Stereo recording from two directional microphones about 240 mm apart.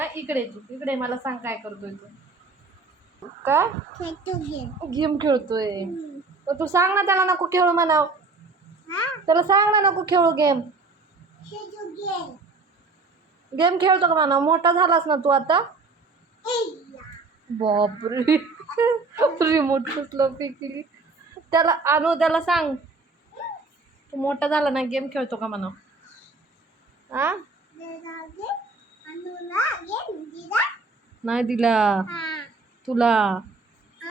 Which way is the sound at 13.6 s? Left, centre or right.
Centre.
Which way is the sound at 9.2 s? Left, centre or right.
Centre.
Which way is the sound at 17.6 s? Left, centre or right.
Right.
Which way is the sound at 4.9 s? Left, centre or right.
Centre.